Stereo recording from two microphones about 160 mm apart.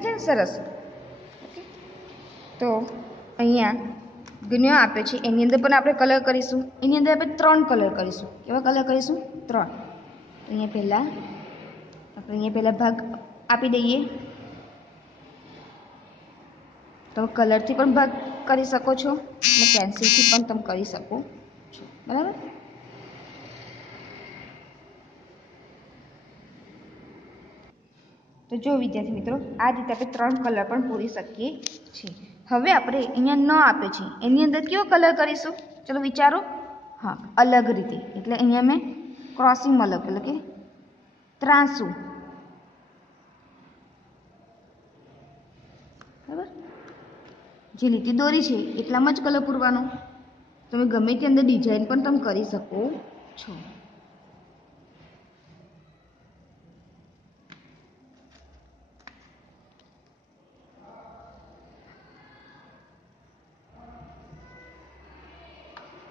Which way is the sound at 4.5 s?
10° left (ahead or behind).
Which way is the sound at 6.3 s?
15° left (ahead or behind).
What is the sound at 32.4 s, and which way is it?
A woman's voice, 5° right (ahead or behind).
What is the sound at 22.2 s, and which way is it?
Vehicle, 40° left (ahead or behind).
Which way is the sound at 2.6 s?
10° right (ahead or behind).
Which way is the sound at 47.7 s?
20° left (ahead or behind).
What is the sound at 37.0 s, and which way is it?
A woman's voice, 15° left (ahead or behind).